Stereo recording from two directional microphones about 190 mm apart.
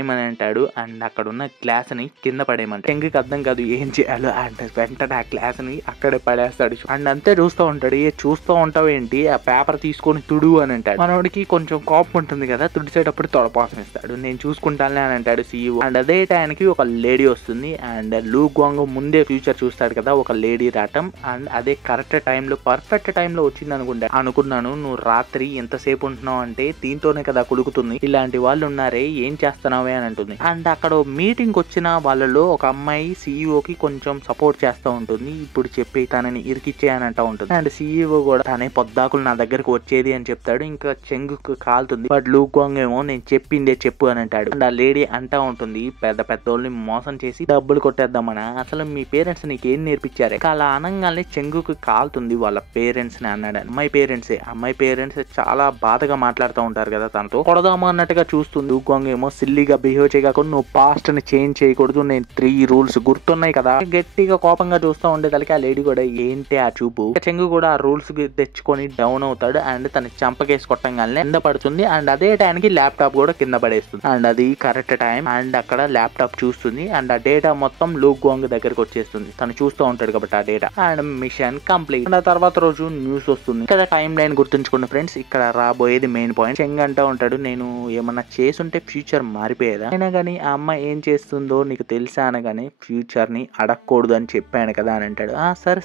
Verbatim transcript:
అని అంటాడు. అండ్ అక్కడ ఉన్న గ్లాస్ ని కింద పడేయమంటాడు. టెంగ్కి అర్థం కాదు ఏం చేయాలో. అండ్ వెంటనే ఆ గ్లాస్ ని అక్కడే పడేస్తాడు. అండ్ అంతే చూస్తూ ఉంటాడు. ఏ చూస్తూ ఉంటావు ఏంటి, ఆ పేపర్ తీసుకొని తుడు అని అంటాడు. మనోడికి కొంచెం కోపం ఉంటుంది కదా, తుడిసేటప్పుడు తొడపాసం ఇస్తాడు. నేను చూసుకుంటానులే అని అంటాడు సీఈఓ. అండ్ అదే టైంకి ఒక లేడీ వస్తుంది. అండ్ లూక్ వాంగ్ ముందే ఫ్యూచర్ చూస్తాడు కదా, ఒక లేడీ రావటం. అండ్ అదే కరెక్ట్ టైంలో పర్ఫెక్ట్ టైంలో వచ్చింది అనుకుంటా అనుకున్నాను. నువ్వు రాత్రి ఎంతసేపు ఉంటున్నావు అంటే దీంతోనే కదా కుడుకుతుంది, ఇలాంటి వాళ్ళు ఉన్నారే ఏం చేస్తున్నావే అని అంటుంది. అండ్ అక్కడ మీటింగ్ వచ్చిన వాళ్ళలో ఒక అమ్మాయి సీఈఓకి కొంచెం సపోర్ట్ చేస్తూ ఉంటుంది. ఇప్పుడు చెప్పి తనని ఇరికిచ్చేయని అంటూ ఉంటుంది. అండ్ సీఈఓ కూడా తనే పొద్దాకులు నా దగ్గరకు వచ్చేది అని చెప్తాడు. ఇంకా చెంగుకు కాలుతుంది. బట్ లూక్ వాంగ్ ఏమో నేను చెప్పిందే చెప్పు అని అంటాడు. అండ్ ఆ లేడీ అంటా ఉంటుంది, పెద్ద పెద్ద వాళ్ళని మోసం చేసి డబ్బులు కొట్టేద్దామనా, అసలు మీ పేరెంట్స్ నీకేం నేర్పించారే. అలా అనగానే చెంగుకు కాలుతుంది వాళ్ళ పేరెంట్స్ ని అన్నాడు. అమ్మాయి పేరెంట్సే అమ్మాయి పేరెంట్స్ చాలా బాధగా మాట్లాడుతూ ఉంటారు కదా, తనతో కొడదామా అన్నట్టుగా చూస్తుంది. లూక్ వాంగ్ ఏమో సిల్లీగా బిహేవ్ చేయకుండా నువ్వు పాస్ట్ ని చేంజ్ చేయకూడదు, నేను త్రీ రూల్స్ గుర్తున్నాయి కదా, గట్టిగా కోపంగా చూస్తూ ఉండేదానికి ఆ లేడీ కూడా ఏంటి ఆ చూపు. చెంగు కూడా ఆ రూల్స్ తెచ్చుకొని డౌన్ అవుతాడు. అండ్ తన చంపకేసి కొట్టంగానే కింద పడుతుంది. అండ్ అదే టైంకి ల్యాప్టాప్ కూడా కింద పడేస్తుంది. అండ్ అది కరెక్ట్ టైం. అండ్ అక్కడ ల్యాప్టాప్ చూస్తుంది. అండ్ ఆ డేటా మొత్తం లూక్ వాంగ్ దగ్గరకు వచ్చేస్తుంది. తను చూస్తూ ఉంటాడు కాబట్టి ఆ data. And mission complete. And ఆ తర్వాత రోజు న్యూస్ వస్తుంది. ఇక్కడ టైం లైన్ గుర్తుంచుకోండి ఫ్రెండ్స్, ఇక్కడ రాబోయేది మెయిన్ పాయింట్. చెంగ్ అంటూ ఉంటాడు, నేను ఏమన్నా చేసుంటే ఫ్యూచర్ మారిపోయేదా, అయినా కానీ ఆ అమ్మాయి ఏం చేస్తుందో నీకు తెలుసా అనగానే ఫ్యూచర్ ని అడగకూడదు అని చెప్పాను కదా అని అంటాడు. ఆ సరే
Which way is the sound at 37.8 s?
20° right (ahead or behind).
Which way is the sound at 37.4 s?
35° right (ahead or behind).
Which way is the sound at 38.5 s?
35° right (ahead or behind).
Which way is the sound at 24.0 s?
20° right (ahead or behind).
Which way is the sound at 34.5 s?
30° right (ahead or behind).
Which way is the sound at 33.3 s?
20° right (ahead or behind).